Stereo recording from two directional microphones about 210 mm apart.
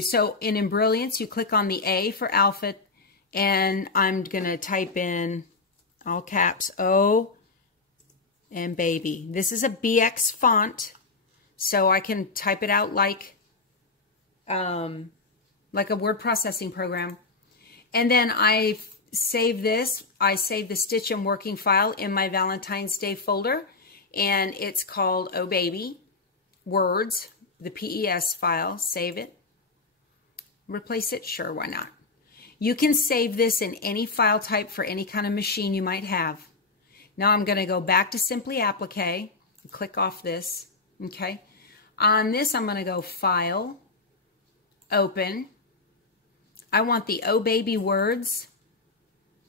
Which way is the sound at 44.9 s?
50° left (ahead or behind).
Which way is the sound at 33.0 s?
45° left (ahead or behind).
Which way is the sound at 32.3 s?
45° left (ahead or behind).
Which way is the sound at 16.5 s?
50° left (ahead or behind).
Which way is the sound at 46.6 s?
45° left (ahead or behind).